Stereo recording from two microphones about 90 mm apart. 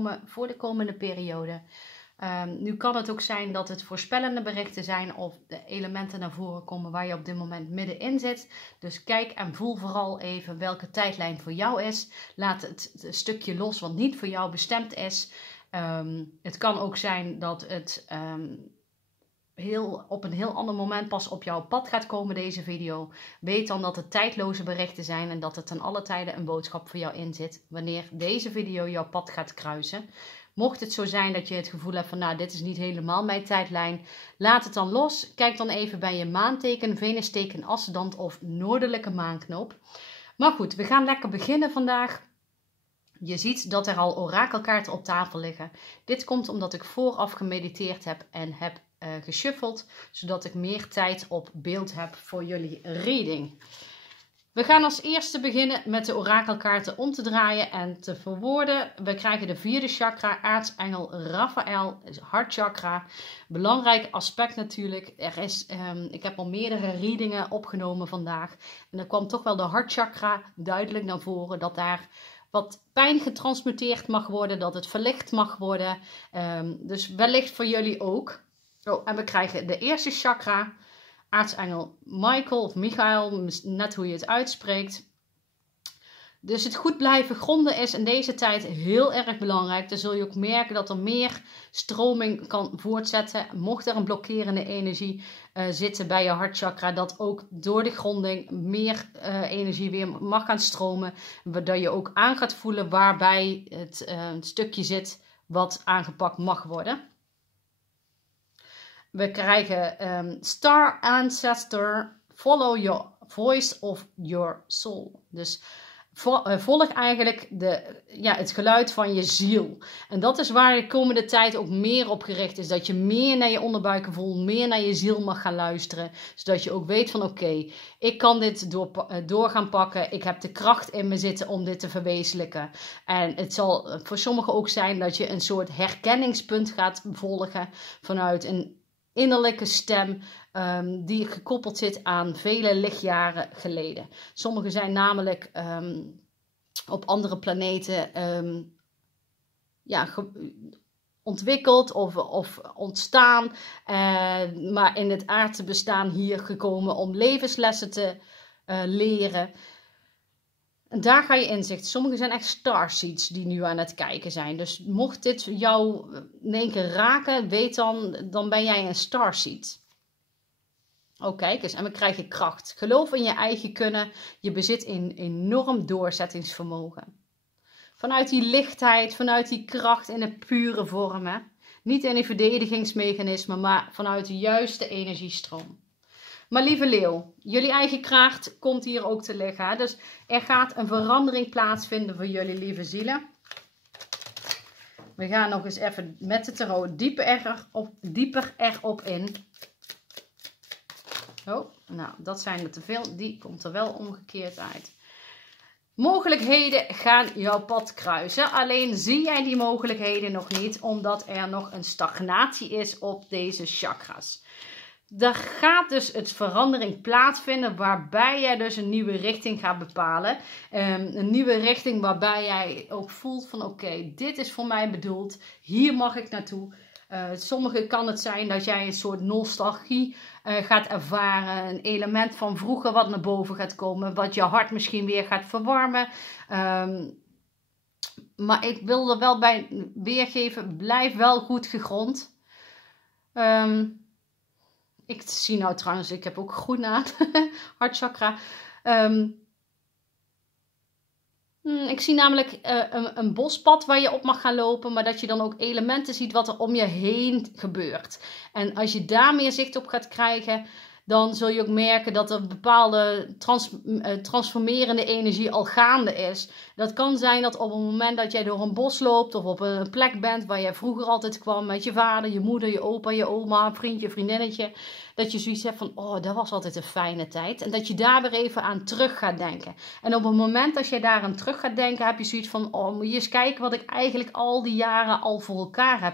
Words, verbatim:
voor de komende periode. Um, nu kan het ook zijn dat het voorspellende berichten zijn of de elementen naar voren komen waar je op dit moment middenin zit. Dus kijk en voel vooral even welke tijdlijn voor jou is. Laat het, het stukje los wat niet voor jou bestemd is. Um, het kan ook zijn dat het um, heel, op een heel ander moment pas op jouw pad gaat komen, deze video. Weet dan dat het tijdloze berichten zijn en dat er ten alle tijde een boodschap voor jou in zit wanneer deze video jouw pad gaat kruisen. Mocht het zo zijn dat je het gevoel hebt van nou dit is niet helemaal mijn tijdlijn, laat het dan los. Kijk dan even bij je maanteken, Venusteken, ascendant of noordelijke maanknoop. Maar goed, we gaan lekker beginnen vandaag. Je ziet dat er al orakelkaarten op tafel liggen. Dit komt omdat ik vooraf gemediteerd heb en heb uh, geshuffeld, zodat ik meer tijd op beeld heb voor jullie reading. We gaan als eerste beginnen met de orakelkaarten om te draaien en te verwoorden. We krijgen de vierde chakra, aartsengel Raphaël, hartchakra. Belangrijk aspect natuurlijk. Er is, um, ik heb al meerdere readingen opgenomen vandaag. En er kwam toch wel de hartchakra duidelijk naar voren dat daar wat pijn getransmuteerd mag worden, dat het verlicht mag worden. Um, dus wellicht voor jullie ook. Oh, en we krijgen de eerste chakra. Aartsengel Michael of Michael, net hoe je het uitspreekt. Dus het goed blijven gronden is in deze tijd heel erg belangrijk. Dan zul je ook merken dat er meer stroming kan voortzetten. Mocht er een blokkerende energie uh, zitten bij je hartchakra, dat ook door de gronding meer uh, energie weer mag gaan stromen. Waardoor je ook aan gaat voelen waarbij het, uh, het stukje zit wat aangepakt mag worden. We krijgen um, Star Ancestor, Follow Your Voice of Your Soul. Dus vo uh, volg eigenlijk de, ja, het geluid van je ziel. En dat is waar de komende tijd ook meer op gericht is. Dat je meer naar je onderbuikgevoel, meer naar je ziel mag gaan luisteren. Zodat je ook weet van oké, okay, ik kan dit door, uh, door gaan pakken. Ik heb de kracht in me zitten om dit te verwezenlijken. En het zal voor sommigen ook zijn dat je een soort herkenningspunt gaat volgen vanuit een innerlijke stem um, die gekoppeld zit aan vele lichtjaren geleden. Sommigen zijn namelijk um, op andere planeten um, ja, ontwikkeld of, of ontstaan, uh, maar in het aardse bestaan hier gekomen om levenslessen te uh, leren. En daar ga je inzicht. Sommigen zijn echt starseeds die nu aan het kijken zijn. Dus mocht dit jou in één keer raken, weet dan, dan ben jij een starseed. Oh, kijk eens. En we krijgen kracht. Geloof in je eigen kunnen. Je bezit een enorm doorzettingsvermogen. Vanuit die lichtheid, vanuit die kracht in de pure vorm. Hè? Niet in een verdedigingsmechanisme, maar vanuit de juiste energiestroom. Maar lieve leeuw, jullie eigen kracht komt hier ook te liggen. Hè? Dus er gaat een verandering plaatsvinden voor jullie lieve zielen. We gaan nog eens even met de tarot dieper erop, dieper erop in. Oh, nou dat zijn er te veel. Die komt er wel omgekeerd uit. Mogelijkheden gaan jouw pad kruisen. Alleen zie jij die mogelijkheden nog niet, omdat er nog een stagnatie is op deze chakras. Er gaat dus het verandering plaatsvinden waarbij jij dus een nieuwe richting gaat bepalen. Um, een nieuwe richting waarbij jij ook voelt van oké, okay, dit is voor mij bedoeld. Hier mag ik naartoe. Uh, sommige kan het zijn dat jij een soort nostalgie uh, gaat ervaren. Een element van vroeger wat naar boven gaat komen. Wat je hart misschien weer gaat verwarmen. Um, maar ik wil er wel bij weergeven. Blijf wel goed gegrond. Um, Ik zie nou trouwens, ik heb ook groen aan, hartchakra. Um, ik zie namelijk uh, een, een bospad waar je op mag gaan lopen, maar dat je dan ook elementen ziet wat er om je heen gebeurt. En als je daar meer zicht op gaat krijgen, dan zul je ook merken dat er bepaalde trans, uh, transformerende energie al gaande is. Dat kan zijn dat op het moment dat jij door een bos loopt of op een plek bent waar jij vroeger altijd kwam met je vader, je moeder, je opa, je oma, vriendje, vriendinnetje. Dat je zoiets hebt van, oh, dat was altijd een fijne tijd. En dat je daar weer even aan terug gaat denken. En op het moment dat je daar aan terug gaat denken, heb je zoiets van, oh, moet je eens kijken wat ik eigenlijk al die jaren al voor elkaar heb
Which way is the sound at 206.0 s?
35° left (ahead or behind).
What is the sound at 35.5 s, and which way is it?
A woman's voice, 40° left (ahead or behind).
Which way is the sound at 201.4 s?
40° left (ahead or behind).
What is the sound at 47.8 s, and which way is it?
Speech, 35° left (ahead or behind).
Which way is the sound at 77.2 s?
50° left (ahead or behind).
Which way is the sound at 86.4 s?
40° left (ahead or behind).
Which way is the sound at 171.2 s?
45° left (ahead or behind).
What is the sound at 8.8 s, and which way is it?
Speech, 25° left (ahead or behind).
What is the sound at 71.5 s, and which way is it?
Speech, 40° left (ahead or behind).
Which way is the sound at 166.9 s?
45° left (ahead or behind).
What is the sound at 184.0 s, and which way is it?
Speech, 65° left (ahead or behind).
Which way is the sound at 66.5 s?
70° left (ahead or behind).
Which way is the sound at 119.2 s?
40° left (ahead or behind).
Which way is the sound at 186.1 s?
35° left (ahead or behind).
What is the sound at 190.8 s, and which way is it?
Speech, 40° left (ahead or behind).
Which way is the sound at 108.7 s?
40° left (ahead or behind).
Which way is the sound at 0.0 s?
35° left (ahead or behind).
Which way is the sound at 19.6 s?
25° left (ahead or behind).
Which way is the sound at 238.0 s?
40° left (ahead or behind).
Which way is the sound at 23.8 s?
25° left (ahead or behind).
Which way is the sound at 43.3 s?
30° left (ahead or behind).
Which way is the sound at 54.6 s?
50° left (ahead or behind).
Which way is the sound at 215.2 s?
15° left (ahead or behind).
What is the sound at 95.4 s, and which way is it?
Speech, 40° left (ahead or behind).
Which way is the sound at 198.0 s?
25° left (ahead or behind).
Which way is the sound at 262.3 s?
45° left (ahead or behind).